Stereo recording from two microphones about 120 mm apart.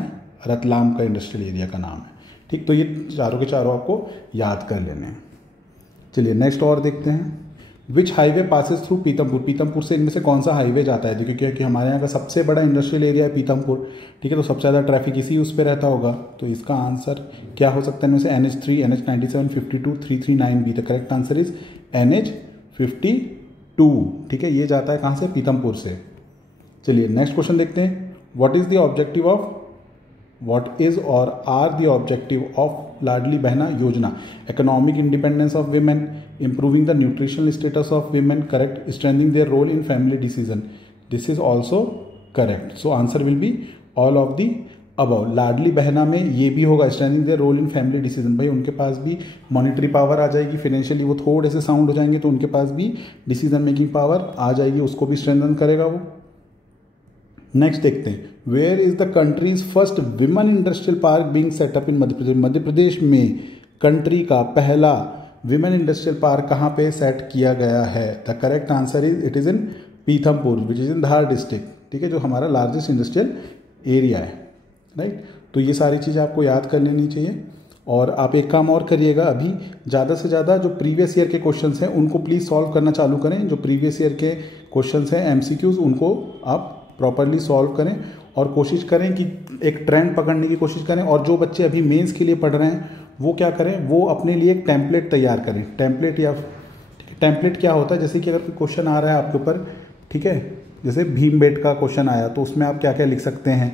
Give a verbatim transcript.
रतलाम का industrial area का नाम है। ठीक, तो ये चारों के चारों आपको याद कर लेने हैं। चलिए नेक्स्ट और देखते हैं। विच highway passes through Pithampur, Pithampur से इनमें से कौन सा हाईवे जाता है? देखिए क्योंकि हमारे यहाँ का सबसे बड़ा इंडस्ट्रियल एरिया है पीतमपुर, ठीक है, तो सबसे ज़्यादा ट्रैफिक इसी उस पर रहता होगा। तो इसका आंसर क्या हो सकता है इनमें से? N H three, N H ninety seven, fifty to, three three nine B. The correct answer is an H fifty to. ठीक है, ये जाता है कहाँ से? पीतमपुर से। चलिए नेक्स्ट क्वेश्चन देखते हैं। What is the objective of what is और are the objective of Ladli Behna योजना? Economic independence of women, improving the nutritional status of women, correct, strengthening their role in family decision, this is also correct, so answer will be all of the above। Ladli Behna में ये भी होगा strengthening their role in family decision, भाई उनके पास भी monetary power आ जाएगी, financially वो थोड़े से साउंड हो जाएंगे तो उनके पास भी डिसीजन मेकिंग पावर आ जाएगी, उसको भी स्ट्रेंथन करेगा वो। नेक्स्ट देखते हैं। Where is the countries first women industrial park being set up in Madhya Pradesh? Madhya Pradesh में कंट्री का पहला विमेन इंडस्ट्रियल पार्क कहाँ पे सेट किया गया है? The correct answer is it is in Pithampur which is in Dhar district, ठीक है, जो हमारा लार्जेस्ट इंडस्ट्रियल एरिया है, राइट। तो ये सारी चीज़ें आपको याद कर लेनी चाहिए। और आप एक काम और करिएगा, अभी ज़्यादा से ज़्यादा जो प्रीवियस ईयर के क्वेश्चंस हैं उनको प्लीज़ सॉल्व करना चालू करें। जो प्रीवियस ईयर के क्वेश्चंस हैं एमसीक्यूज, उनको आप प्रॉपरली सॉल्व करें और कोशिश करें कि एक ट्रेंड पकड़ने की कोशिश करें। और जो बच्चे अभी मेंस के लिए पढ़ रहे हैं वो क्या करें, वो अपने लिए एक टेम्पलेट तैयार करें। टेम्पलेट या टेम्पलेट क्या होता है, जैसे कि अगर कोई क्वेश्चन आ रहा है आपके ऊपर, ठीक है, जैसे भीमबेटका क्वेश्चन आया तो उसमें आप क्या क्या लिख सकते हैं,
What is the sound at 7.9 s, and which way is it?
A man's voice, 40° left (ahead or behind).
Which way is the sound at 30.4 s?
40° left (ahead or behind).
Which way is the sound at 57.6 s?
40° left (ahead or behind).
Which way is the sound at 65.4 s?
30° left (ahead or behind).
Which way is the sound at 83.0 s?
35° left (ahead or behind).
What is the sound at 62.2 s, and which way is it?
A man's voice, 45° left (ahead or behind).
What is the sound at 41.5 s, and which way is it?
A man's voice, 45° left (ahead or behind).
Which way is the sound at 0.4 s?
45° left (ahead or behind).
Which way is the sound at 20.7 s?
40° left (ahead or behind).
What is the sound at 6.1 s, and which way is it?
A man's voice, 35° left (ahead or behind).